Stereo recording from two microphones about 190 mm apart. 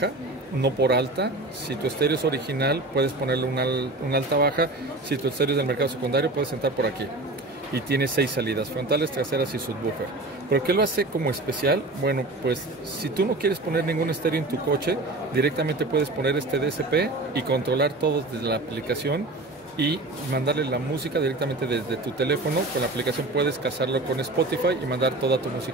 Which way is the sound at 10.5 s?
55° right (ahead or behind).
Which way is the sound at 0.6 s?
60° right (ahead or behind).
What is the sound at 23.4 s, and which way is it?
Speech, 65° right (ahead or behind).